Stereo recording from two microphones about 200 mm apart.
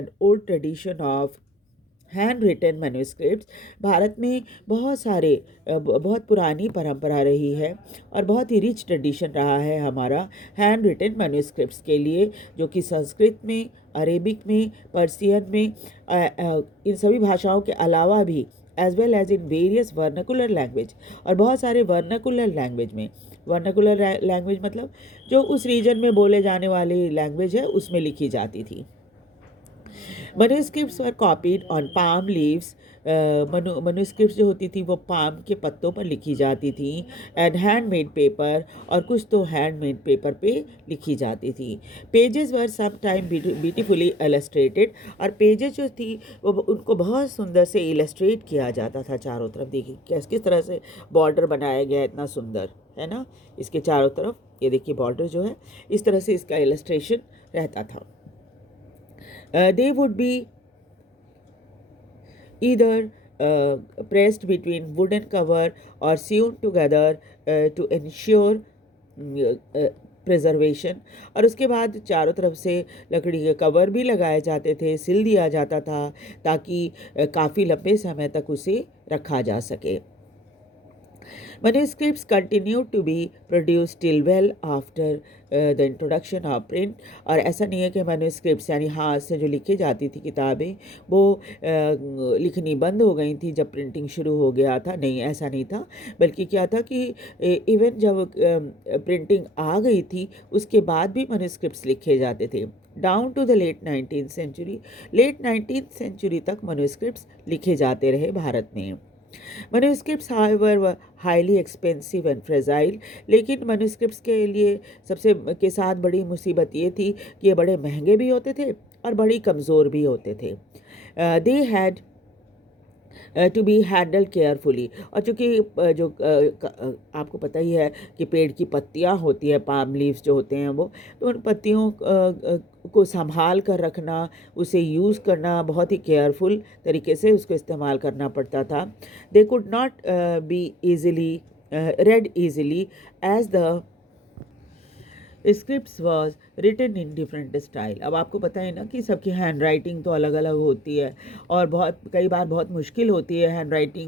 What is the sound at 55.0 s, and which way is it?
Speech, 30° left (ahead or behind).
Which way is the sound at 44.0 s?
40° left (ahead or behind).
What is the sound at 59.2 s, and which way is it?
Speech, 35° left (ahead or behind).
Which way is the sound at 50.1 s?
35° left (ahead or behind).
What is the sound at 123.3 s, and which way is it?
Speech, 35° left (ahead or behind).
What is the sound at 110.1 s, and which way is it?
Speech, 35° left (ahead or behind).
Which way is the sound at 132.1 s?
35° left (ahead or behind).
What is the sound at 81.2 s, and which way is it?
A woman's voice, 35° left (ahead or behind).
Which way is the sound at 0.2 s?
40° left (ahead or behind).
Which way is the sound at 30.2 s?
35° left (ahead or behind).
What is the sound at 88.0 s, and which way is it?
Speech, 35° left (ahead or behind).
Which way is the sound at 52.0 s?
30° left (ahead or behind).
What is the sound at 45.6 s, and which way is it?
Speech, centre (ahead or behind).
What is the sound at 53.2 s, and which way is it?
Speech, centre (ahead or behind).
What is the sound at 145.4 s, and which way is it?
Speech, 30° left (ahead or behind).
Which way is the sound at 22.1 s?
35° left (ahead or behind).